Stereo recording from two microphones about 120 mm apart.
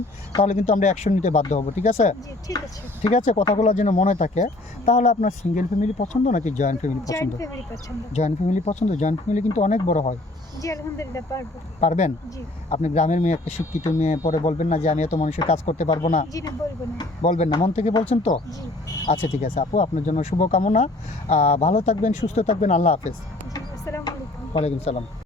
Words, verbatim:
তাহলে কিন্তু আমরা অ্যাকশন নিতে বাধ্য হব। ঠিক আছে? ঠিক আছে, ঠিক আছে, কথাগুলো যেন মনে থাকে। তাহলে আপনার সিঙ্গেল ফ্যামিলি পছন্দ নাকি জয়েন্ট ফ্যামিলি পছন্দ? জয়েন্ট ফ্যামিলি পছন্দ। জয়েন্ট ফ্যামিলি কিন্তু অনেক বড় হয়। জি আলহামদুলিল্লাহ পারবো। পারবেন? জি। আপনি গ্রামের মেয়ে, একটা শিক্ষিত মেয়ে, পরে বলবেন না যে আমি এত মানুষের কাজ করতে পারবো না? জি না, বলবো না। বলবেন না, মন থেকে বলছেন তো? জি। আচ্ছা ঠিক আছে আপু, আপনার জন্য শুভকামনা। ভালো থাকবেন, সুস্থ থাকবেন। আল্লাহ হাফেজ। আসসালামু আলাইকুম। ওয়ালাইকুম সালাম।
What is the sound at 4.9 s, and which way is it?
Speech, 90° left.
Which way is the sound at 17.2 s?
75° left (ahead or behind).